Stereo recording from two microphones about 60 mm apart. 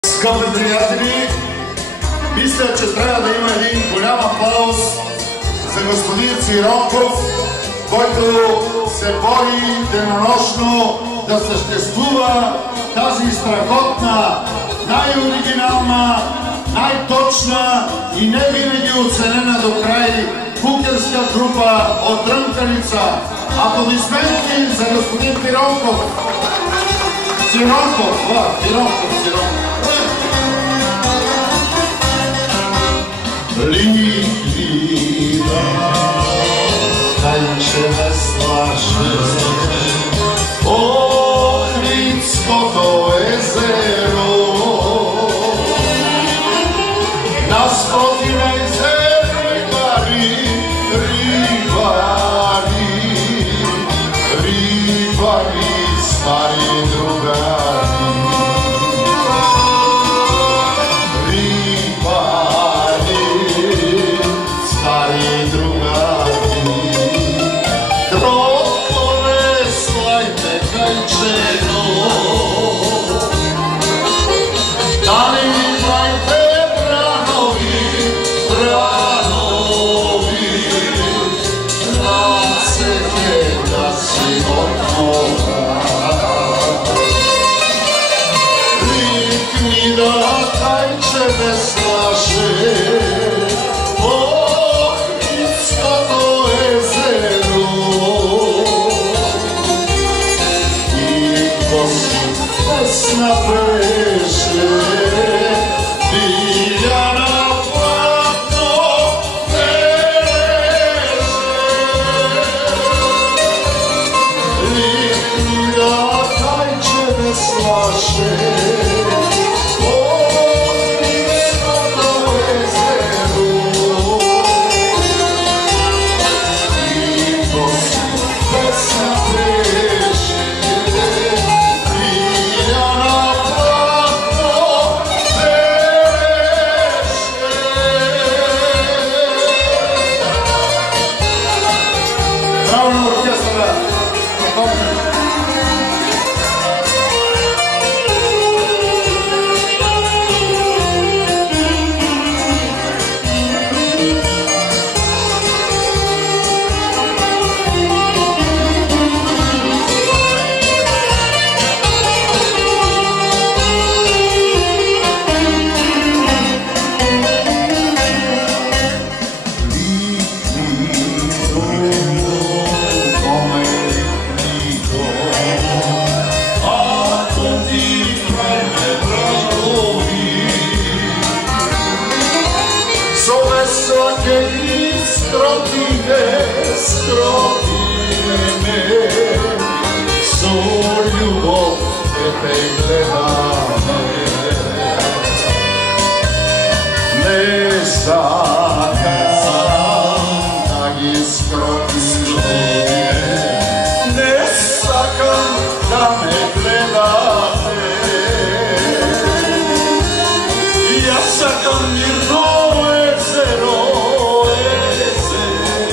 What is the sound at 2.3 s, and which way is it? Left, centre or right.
Music, left.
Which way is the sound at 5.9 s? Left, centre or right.
Left.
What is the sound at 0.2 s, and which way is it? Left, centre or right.
Music, left.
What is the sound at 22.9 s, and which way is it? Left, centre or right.
Speech, left.